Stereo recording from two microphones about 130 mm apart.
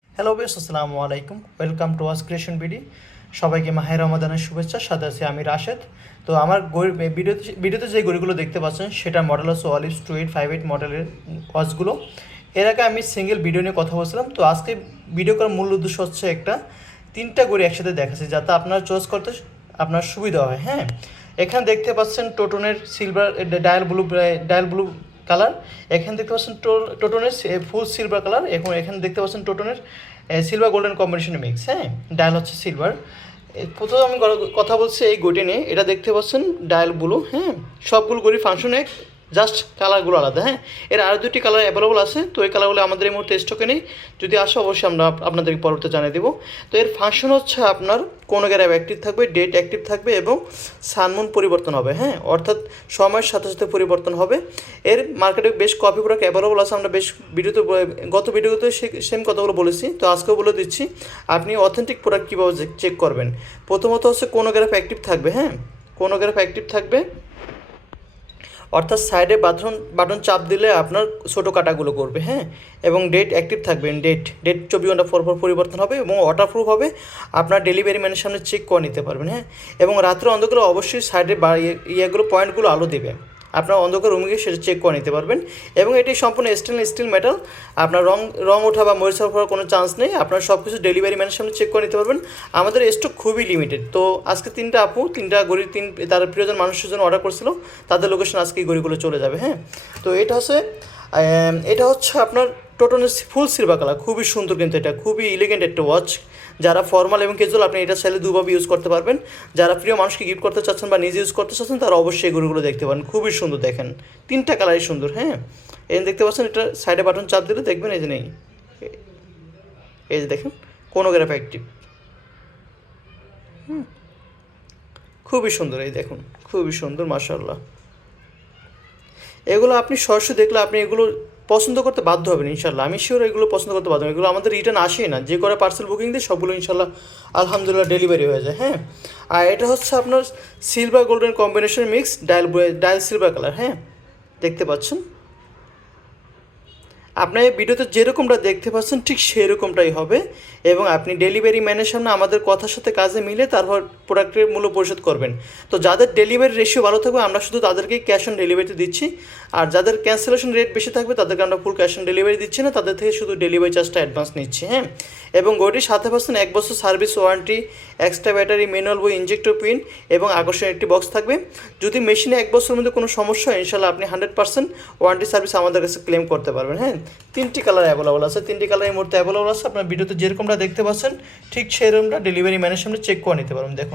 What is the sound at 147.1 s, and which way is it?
Speech, 15° right (ahead or behind).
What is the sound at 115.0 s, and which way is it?
A woman's voice, 15° right (ahead or behind).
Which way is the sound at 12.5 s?
5° right (ahead or behind).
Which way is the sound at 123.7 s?
15° right (ahead or behind).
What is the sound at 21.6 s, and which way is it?
Speech, 20° right (ahead or behind).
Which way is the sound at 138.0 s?
35° right (ahead or behind).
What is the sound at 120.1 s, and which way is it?
A woman's voice, 20° right (ahead or behind).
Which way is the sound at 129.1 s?
20° right (ahead or behind).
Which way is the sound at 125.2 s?
15° right (ahead or behind).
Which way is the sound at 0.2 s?
5° right (ahead or behind).